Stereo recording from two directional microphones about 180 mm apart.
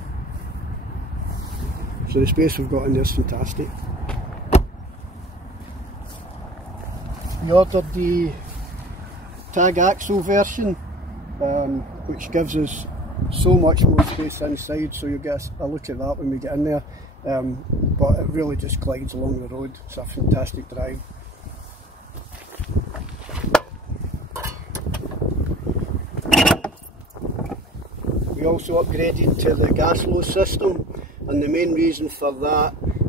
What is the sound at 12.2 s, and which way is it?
Speech, 45° right (ahead or behind).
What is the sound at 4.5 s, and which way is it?
Vehicle, 35° left (ahead or behind).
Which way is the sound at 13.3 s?
25° right (ahead or behind).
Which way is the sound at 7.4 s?
25° right (ahead or behind).